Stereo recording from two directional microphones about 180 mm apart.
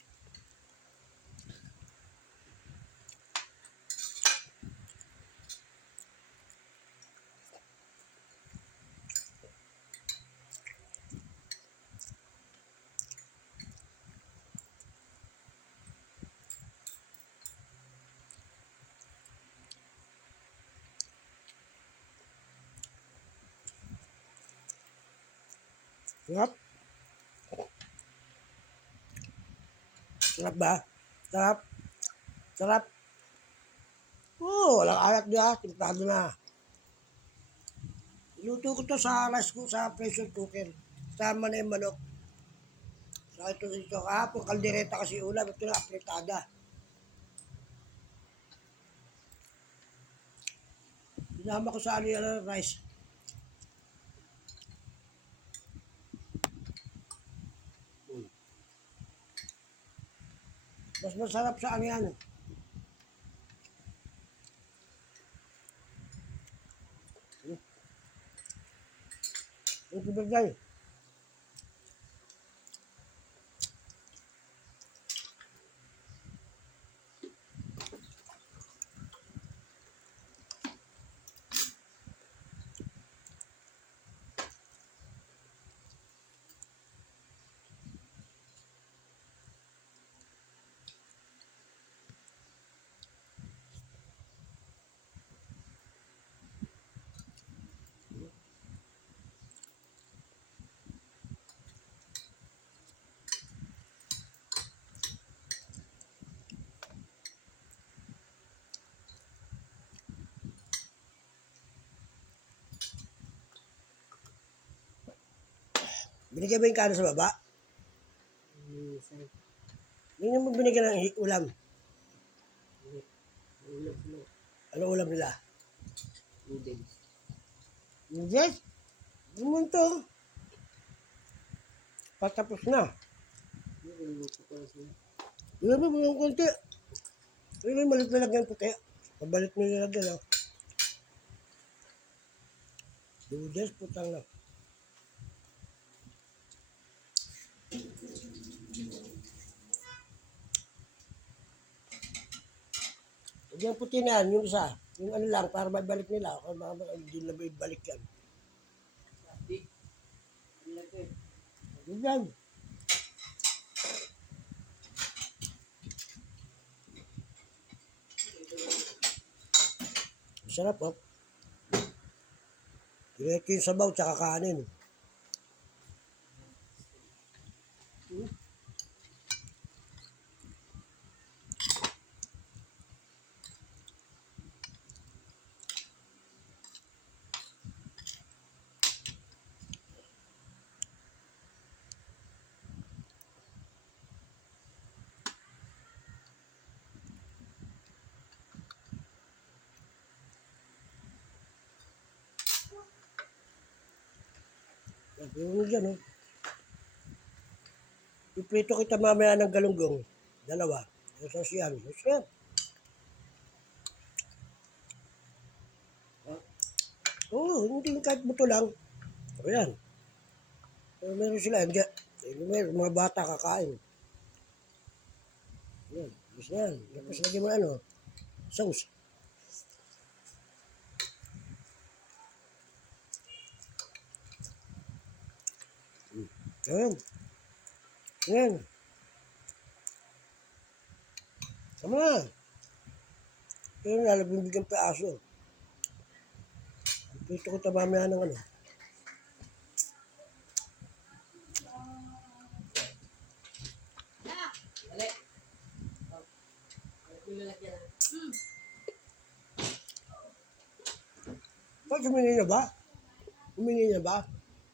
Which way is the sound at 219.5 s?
50° left (ahead or behind).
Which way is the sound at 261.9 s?
45° left (ahead or behind).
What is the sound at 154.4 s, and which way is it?
Speech, 20° left (ahead or behind).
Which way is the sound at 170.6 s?
30° left (ahead or behind).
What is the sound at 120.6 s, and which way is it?
Speech, 40° left (ahead or behind).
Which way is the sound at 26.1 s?
75° left (ahead or behind).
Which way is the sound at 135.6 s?
55° left (ahead or behind).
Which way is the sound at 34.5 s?
30° left (ahead or behind).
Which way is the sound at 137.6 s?
50° left (ahead or behind).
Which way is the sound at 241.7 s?
30° left (ahead or behind).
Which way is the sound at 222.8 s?
50° left (ahead or behind).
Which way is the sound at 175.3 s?
65° left (ahead or behind).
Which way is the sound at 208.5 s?
35° left (ahead or behind).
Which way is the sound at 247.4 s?
40° left (ahead or behind).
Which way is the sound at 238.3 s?
50° left (ahead or behind).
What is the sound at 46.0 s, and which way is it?
Speech, 5° right (ahead or behind).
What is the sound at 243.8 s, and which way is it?
Speech, 40° left (ahead or behind).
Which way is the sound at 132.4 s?
45° left (ahead or behind).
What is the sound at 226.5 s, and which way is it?
Speech, 45° left (ahead or behind).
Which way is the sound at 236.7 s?
50° left (ahead or behind).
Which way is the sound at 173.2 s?
35° left (ahead or behind).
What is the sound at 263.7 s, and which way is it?
Speech, 35° left (ahead or behind).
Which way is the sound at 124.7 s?
45° left (ahead or behind).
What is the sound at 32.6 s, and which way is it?
Speech, 50° left (ahead or behind).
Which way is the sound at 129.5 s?
40° left (ahead or behind).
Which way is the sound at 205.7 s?
45° left (ahead or behind).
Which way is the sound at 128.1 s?
50° left (ahead or behind).